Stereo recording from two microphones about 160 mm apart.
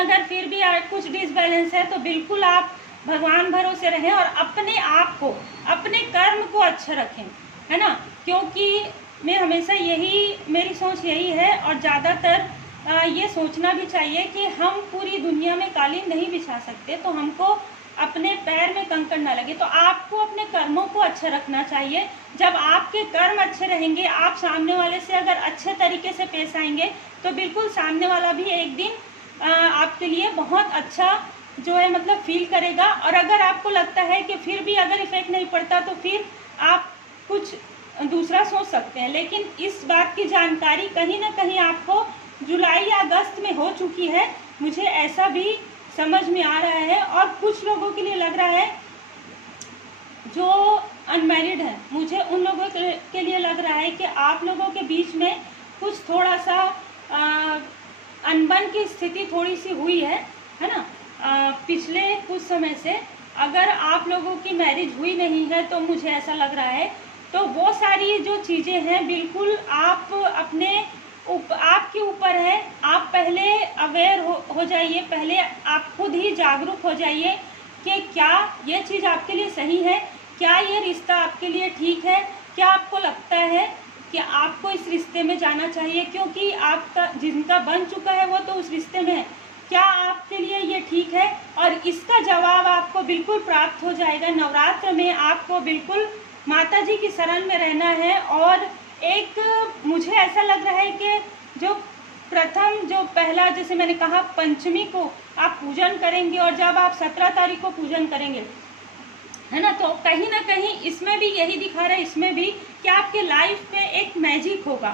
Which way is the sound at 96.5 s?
70° right (ahead or behind).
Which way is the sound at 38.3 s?
55° right (ahead or behind).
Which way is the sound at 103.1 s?
60° right (ahead or behind).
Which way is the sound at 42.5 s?
50° right (ahead or behind).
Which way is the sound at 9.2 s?
65° right (ahead or behind).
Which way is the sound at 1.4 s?
60° right (ahead or behind).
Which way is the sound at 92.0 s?
50° right (ahead or behind).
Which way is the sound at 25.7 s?
55° right (ahead or behind).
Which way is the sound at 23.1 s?
55° right (ahead or behind).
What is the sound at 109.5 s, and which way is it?
A woman's voice, 65° right (ahead or behind).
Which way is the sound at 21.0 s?
60° right (ahead or behind).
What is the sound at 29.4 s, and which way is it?
A woman's voice, 60° right (ahead or behind).